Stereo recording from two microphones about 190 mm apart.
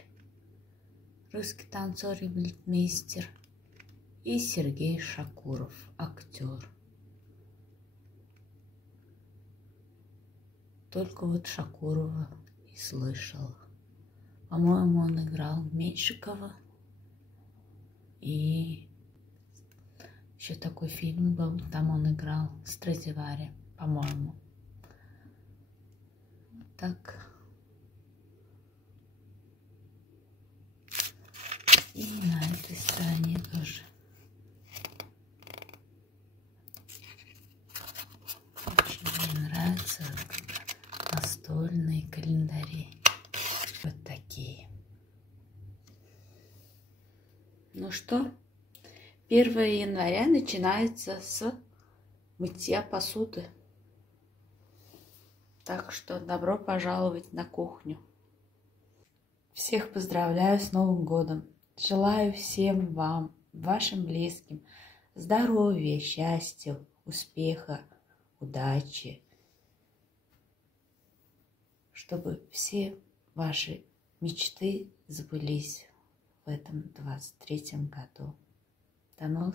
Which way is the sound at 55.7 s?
5° right (ahead or behind).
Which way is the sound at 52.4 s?
5° right (ahead or behind).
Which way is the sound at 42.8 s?
40° right (ahead or behind).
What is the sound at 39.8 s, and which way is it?
Filing, 35° right (ahead or behind).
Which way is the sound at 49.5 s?
5° right (ahead or behind).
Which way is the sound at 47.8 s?
5° right (ahead or behind).